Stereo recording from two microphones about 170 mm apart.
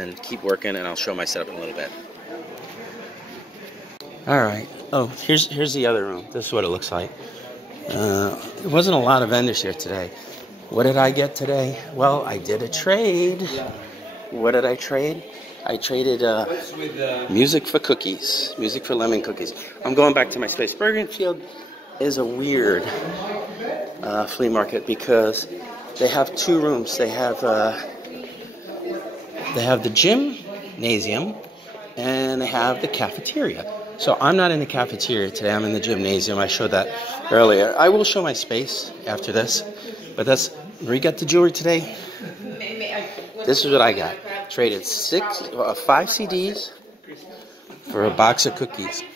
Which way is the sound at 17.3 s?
20° left (ahead or behind).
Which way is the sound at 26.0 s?
25° left (ahead or behind).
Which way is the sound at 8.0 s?
20° left (ahead or behind).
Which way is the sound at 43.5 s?
25° left (ahead or behind).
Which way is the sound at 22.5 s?
15° left (ahead or behind).